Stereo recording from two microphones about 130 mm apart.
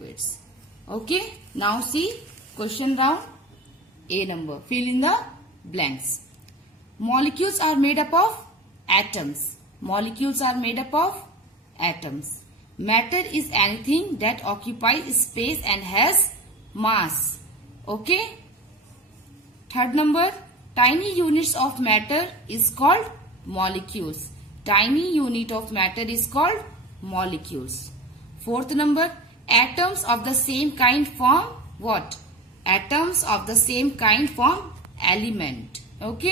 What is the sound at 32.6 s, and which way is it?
A woman's voice, 45° left (ahead or behind).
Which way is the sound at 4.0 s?
60° left (ahead or behind).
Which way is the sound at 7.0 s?
55° left (ahead or behind).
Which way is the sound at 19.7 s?
50° left (ahead or behind).